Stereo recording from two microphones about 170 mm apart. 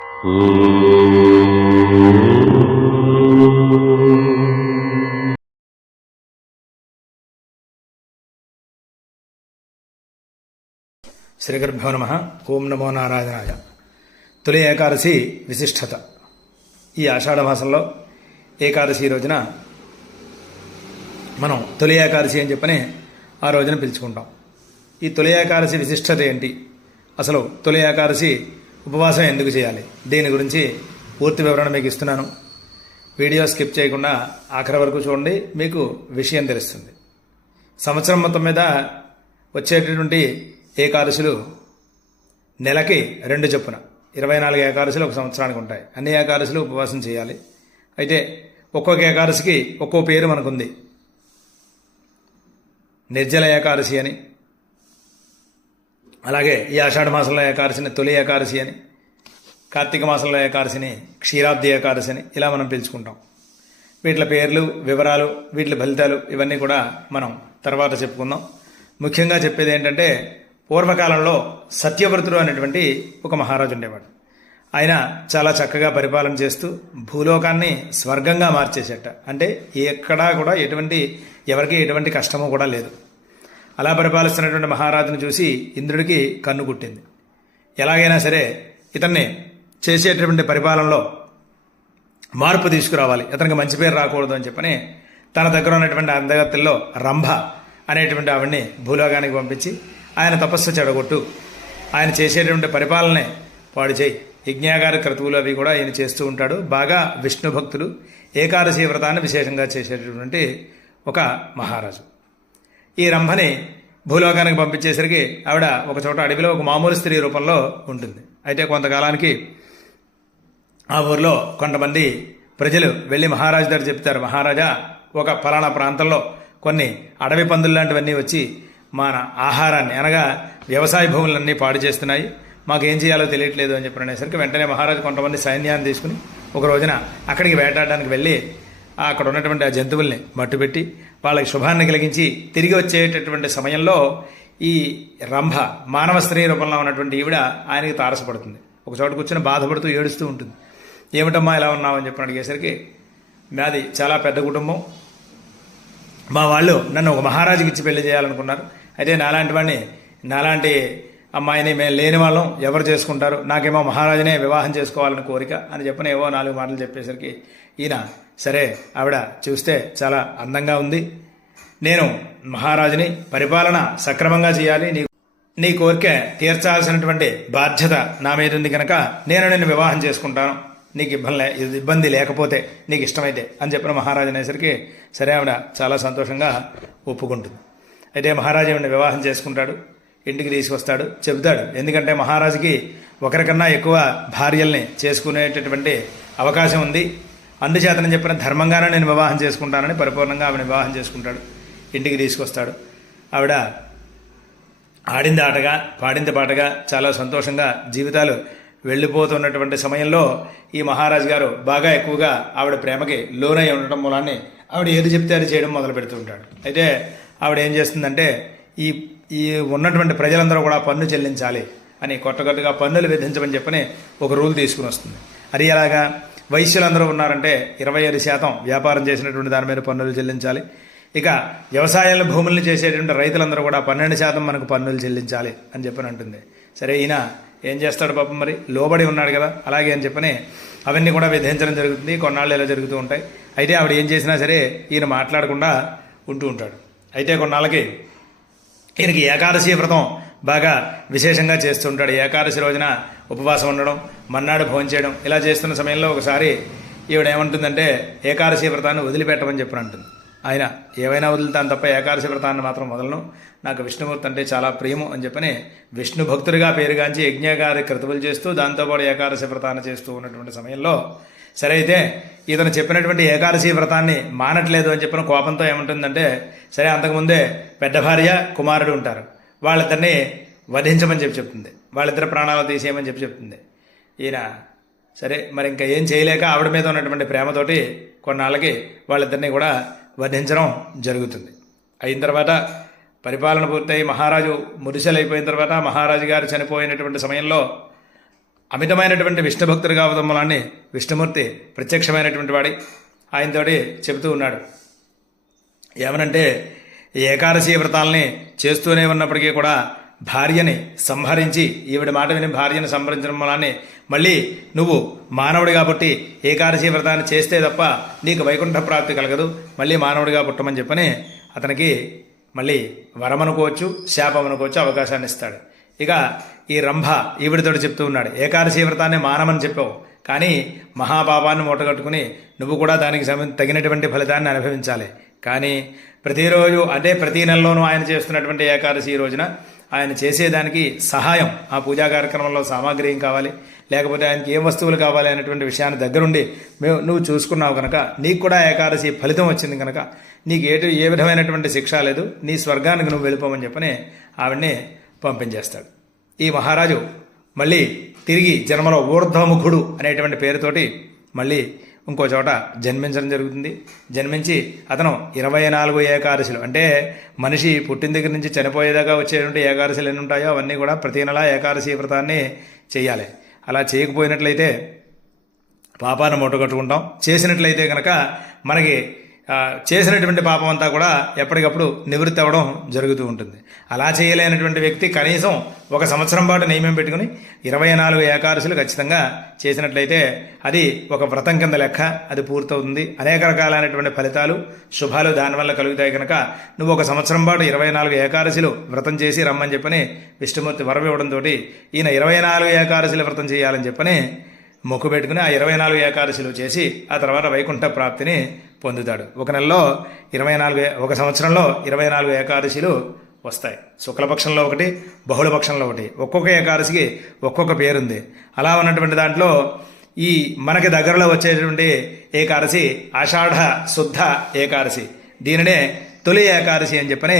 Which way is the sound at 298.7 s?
5° right (ahead or behind).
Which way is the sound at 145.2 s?
5° right (ahead or behind).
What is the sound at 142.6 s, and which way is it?
A man's voice, 15° right (ahead or behind).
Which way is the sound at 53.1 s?
10° right (ahead or behind).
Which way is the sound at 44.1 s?
10° right (ahead or behind).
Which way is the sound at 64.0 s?
15° right (ahead or behind).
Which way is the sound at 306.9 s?
10° right (ahead or behind).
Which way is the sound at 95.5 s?
15° right (ahead or behind).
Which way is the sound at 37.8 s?
15° right (ahead or behind).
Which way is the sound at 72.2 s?
15° right (ahead or behind).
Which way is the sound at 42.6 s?
10° right (ahead or behind).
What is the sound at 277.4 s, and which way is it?
A man's voice, 5° right (ahead or behind).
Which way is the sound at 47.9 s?
10° right (ahead or behind).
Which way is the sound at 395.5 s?
10° right (ahead or behind).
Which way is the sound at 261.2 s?
10° right (ahead or behind).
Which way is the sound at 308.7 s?
5° right (ahead or behind).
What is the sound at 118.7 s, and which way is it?
A man's voice, 10° right (ahead or behind).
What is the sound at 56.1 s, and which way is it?
A man's voice, 10° right (ahead or behind).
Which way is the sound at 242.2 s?
10° right (ahead or behind).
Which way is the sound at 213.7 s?
Centre (ahead or behind).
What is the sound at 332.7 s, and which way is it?
A man's voice, 5° right (ahead or behind).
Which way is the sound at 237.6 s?
5° right (ahead or behind).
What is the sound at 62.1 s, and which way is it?
A man's voice, 15° right (ahead or behind).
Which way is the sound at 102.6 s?
10° right (ahead or behind).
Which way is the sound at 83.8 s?
10° right (ahead or behind).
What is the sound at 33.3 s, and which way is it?
A man's voice, 15° right (ahead or behind).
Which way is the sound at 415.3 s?
15° right (ahead or behind).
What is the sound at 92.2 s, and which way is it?
A man's voice, 10° right (ahead or behind).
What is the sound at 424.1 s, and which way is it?
A man's voice, 10° right (ahead or behind).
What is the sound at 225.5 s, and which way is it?
A man's voice, 15° right (ahead or behind).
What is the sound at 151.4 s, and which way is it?
A man's voice, 15° right (ahead or behind).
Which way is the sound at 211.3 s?
5° right (ahead or behind).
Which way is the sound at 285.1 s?
5° right (ahead or behind).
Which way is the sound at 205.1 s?
10° right (ahead or behind).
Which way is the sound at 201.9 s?
5° right (ahead or behind).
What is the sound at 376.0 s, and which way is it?
A man's voice, 5° right (ahead or behind).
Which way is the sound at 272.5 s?
5° right (ahead or behind).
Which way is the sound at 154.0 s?
10° right (ahead or behind).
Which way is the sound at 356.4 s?
15° right (ahead or behind).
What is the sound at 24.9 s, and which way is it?
A man's voice, 15° right (ahead or behind).